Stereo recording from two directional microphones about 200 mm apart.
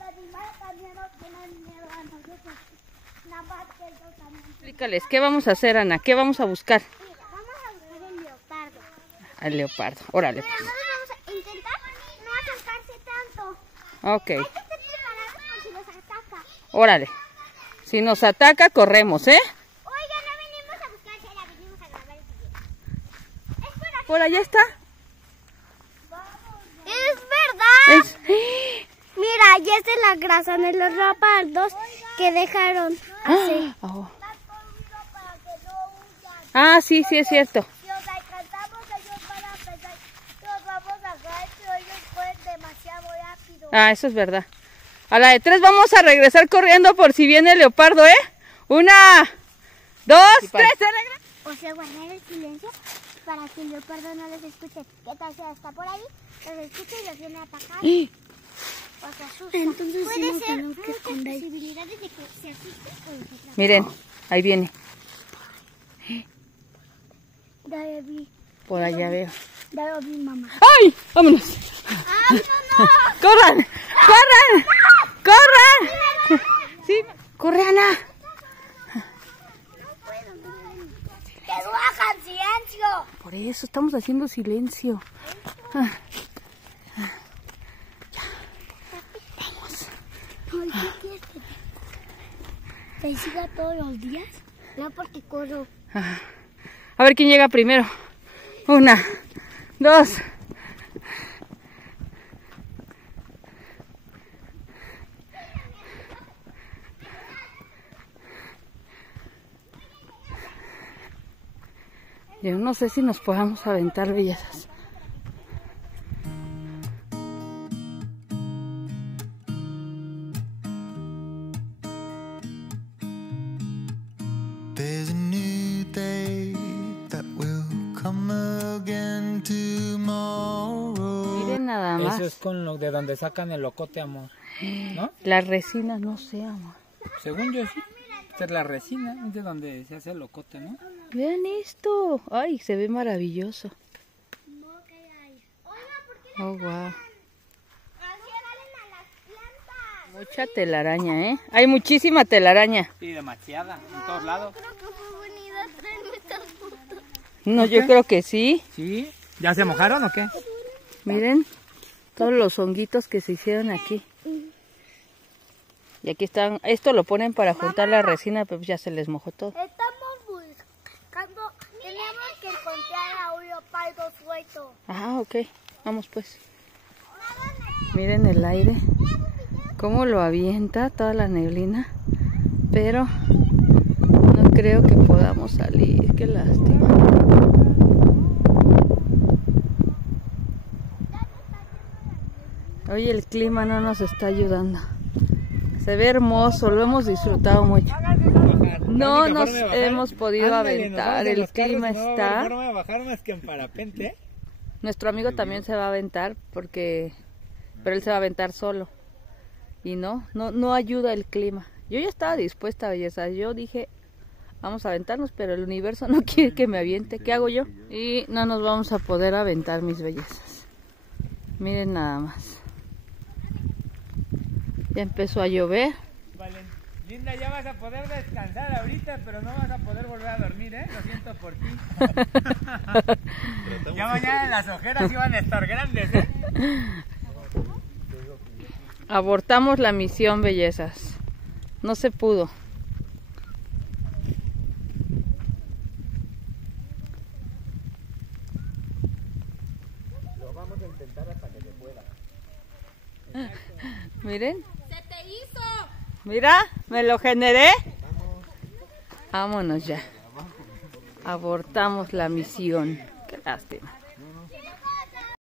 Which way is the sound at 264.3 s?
30° left (ahead or behind).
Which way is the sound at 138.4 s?
25° left (ahead or behind).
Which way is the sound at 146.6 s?
Centre (ahead or behind).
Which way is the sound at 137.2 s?
30° left (ahead or behind).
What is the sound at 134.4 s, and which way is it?
Speech, 5° left (ahead or behind).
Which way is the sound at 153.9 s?
15° right (ahead or behind).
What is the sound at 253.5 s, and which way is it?
Speech, 5° left (ahead or behind).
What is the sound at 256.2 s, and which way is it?
Speech, 10° left (ahead or behind).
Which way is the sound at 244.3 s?
40° right (ahead or behind).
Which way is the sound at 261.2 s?
5° left (ahead or behind).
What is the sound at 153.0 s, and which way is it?
Speech, 5° right (ahead or behind).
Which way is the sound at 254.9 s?
25° left (ahead or behind).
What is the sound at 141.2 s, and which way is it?
Speech, centre (ahead or behind).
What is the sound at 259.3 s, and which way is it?
Speech, 5° left (ahead or behind).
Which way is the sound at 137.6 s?
55° right (ahead or behind).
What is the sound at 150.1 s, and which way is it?
Speech, 15° left (ahead or behind).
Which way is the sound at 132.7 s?
30° left (ahead or behind).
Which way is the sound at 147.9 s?
30° right (ahead or behind).